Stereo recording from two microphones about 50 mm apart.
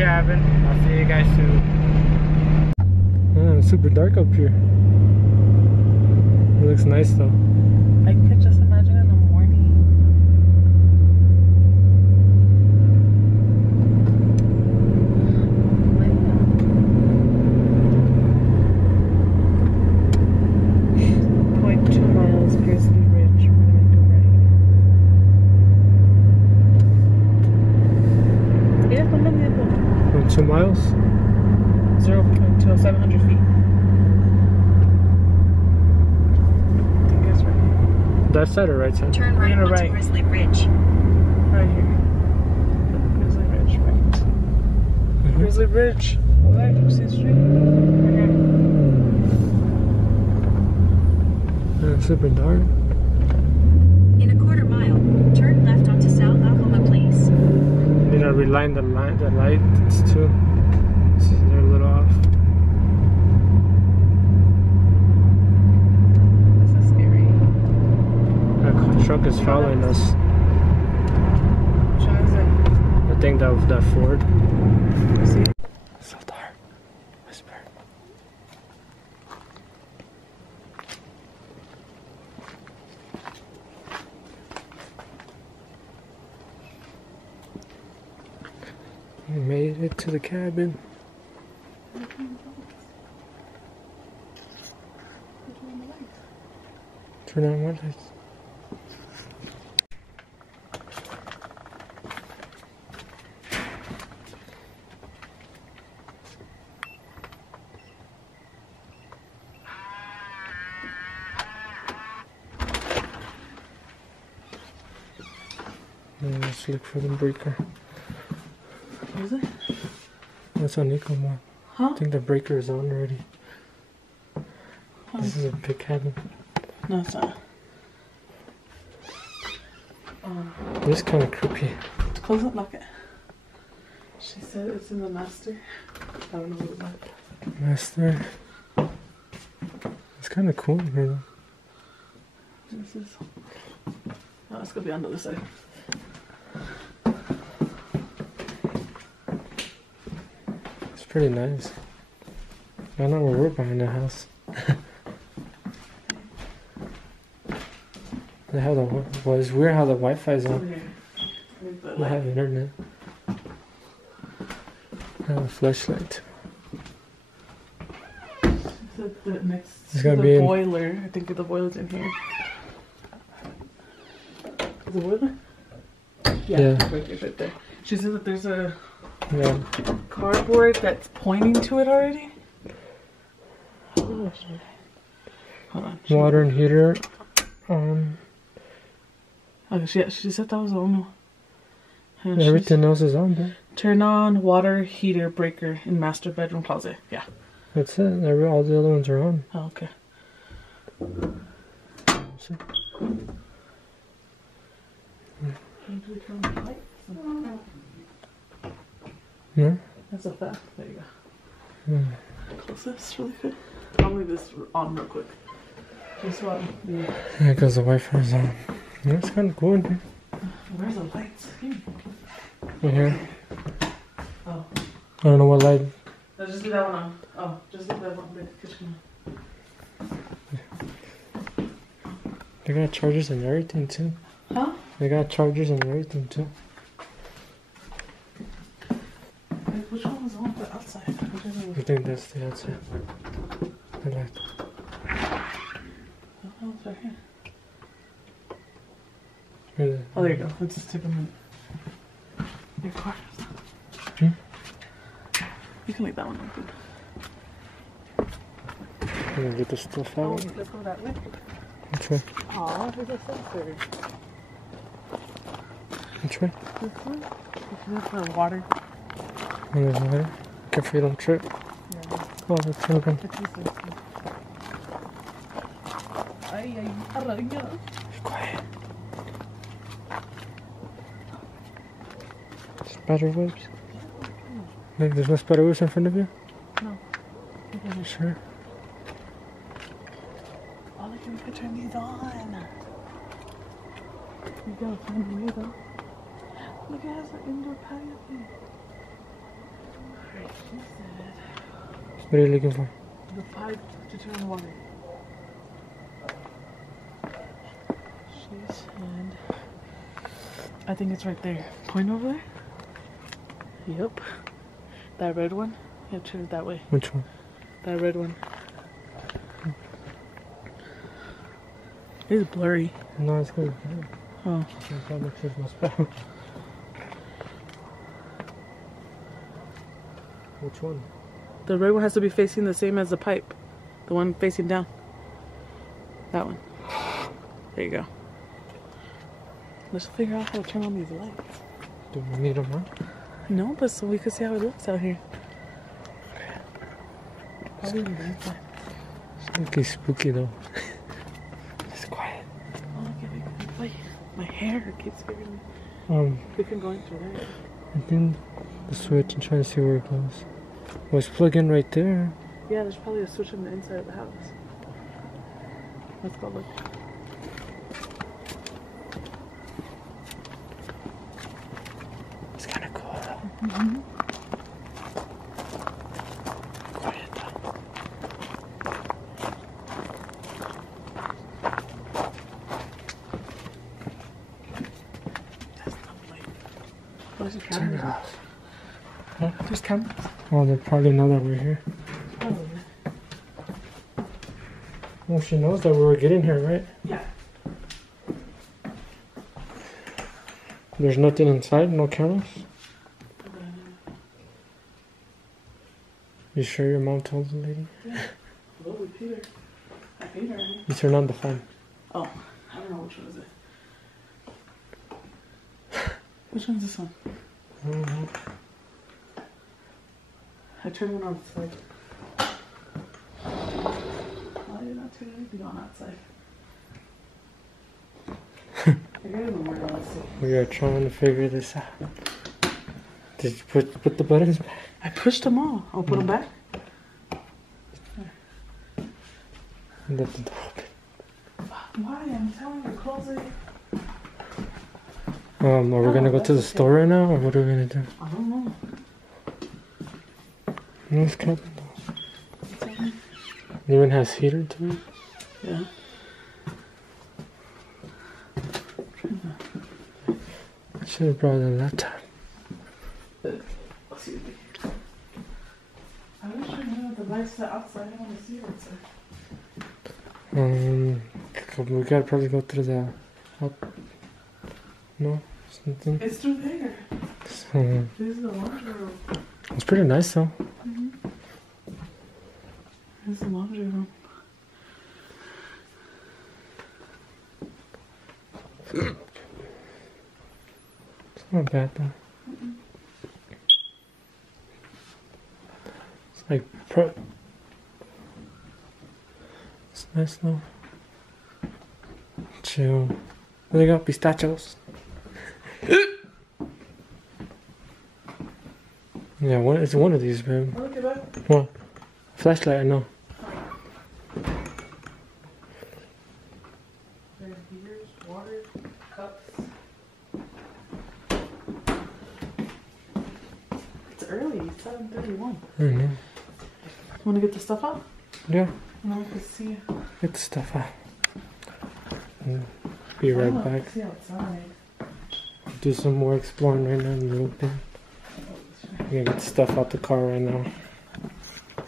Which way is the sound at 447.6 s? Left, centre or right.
Centre.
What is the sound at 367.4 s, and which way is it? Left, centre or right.
Vehicle, left.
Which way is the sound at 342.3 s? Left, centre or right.
Centre.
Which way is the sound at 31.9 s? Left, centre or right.
Centre.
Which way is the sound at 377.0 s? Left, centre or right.
Centre.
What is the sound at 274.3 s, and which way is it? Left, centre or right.
Walk, centre.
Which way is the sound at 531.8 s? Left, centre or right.
Left.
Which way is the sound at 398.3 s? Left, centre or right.
Centre.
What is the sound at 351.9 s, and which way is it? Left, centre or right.
Whispering, centre.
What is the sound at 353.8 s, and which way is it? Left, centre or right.
Speech, right.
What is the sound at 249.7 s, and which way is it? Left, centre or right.
Speech, centre.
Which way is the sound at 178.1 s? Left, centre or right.
Centre.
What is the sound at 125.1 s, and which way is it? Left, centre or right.
Speech, centre.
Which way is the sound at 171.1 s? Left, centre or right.
Centre.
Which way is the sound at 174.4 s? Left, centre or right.
Centre.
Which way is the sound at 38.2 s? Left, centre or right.
Centre.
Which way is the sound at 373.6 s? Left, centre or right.
Left.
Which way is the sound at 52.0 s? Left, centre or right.
Centre.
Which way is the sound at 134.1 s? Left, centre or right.
Centre.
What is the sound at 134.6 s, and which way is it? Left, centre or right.
Speech, centre.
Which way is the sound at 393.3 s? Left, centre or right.
Centre.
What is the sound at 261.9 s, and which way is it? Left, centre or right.
Speech, left.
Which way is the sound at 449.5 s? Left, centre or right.
Centre.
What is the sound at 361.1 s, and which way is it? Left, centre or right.
Speech, centre.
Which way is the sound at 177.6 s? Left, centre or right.
Centre.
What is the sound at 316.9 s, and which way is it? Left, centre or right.
Speech, centre.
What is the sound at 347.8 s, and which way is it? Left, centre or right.
Speech, centre.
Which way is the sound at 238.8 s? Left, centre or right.
Centre.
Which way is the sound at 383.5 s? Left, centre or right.
Centre.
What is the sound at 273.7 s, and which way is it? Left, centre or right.
Run, centre.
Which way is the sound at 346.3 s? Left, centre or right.
Right.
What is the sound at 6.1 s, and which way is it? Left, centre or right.
Vehicle, centre.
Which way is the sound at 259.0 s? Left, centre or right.
Centre.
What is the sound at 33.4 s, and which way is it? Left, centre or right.
Vehicle, centre.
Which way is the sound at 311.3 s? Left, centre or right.
Centre.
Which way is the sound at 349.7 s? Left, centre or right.
Centre.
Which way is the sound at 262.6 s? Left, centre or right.
Left.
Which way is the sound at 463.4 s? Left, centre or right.
Centre.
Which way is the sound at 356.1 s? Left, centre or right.
Left.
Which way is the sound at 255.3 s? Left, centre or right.
Centre.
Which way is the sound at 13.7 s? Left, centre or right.
Centre.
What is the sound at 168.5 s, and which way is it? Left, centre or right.
Speech, centre.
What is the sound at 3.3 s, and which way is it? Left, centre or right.
Speech, centre.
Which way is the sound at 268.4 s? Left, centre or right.
Centre.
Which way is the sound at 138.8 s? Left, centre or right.
Centre.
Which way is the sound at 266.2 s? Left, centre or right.
Centre.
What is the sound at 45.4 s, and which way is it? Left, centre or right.
Speech, centre.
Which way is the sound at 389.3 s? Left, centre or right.
Centre.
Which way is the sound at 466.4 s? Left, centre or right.
Centre.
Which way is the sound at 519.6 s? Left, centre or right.
Centre.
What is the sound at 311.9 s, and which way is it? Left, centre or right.
Speech, left.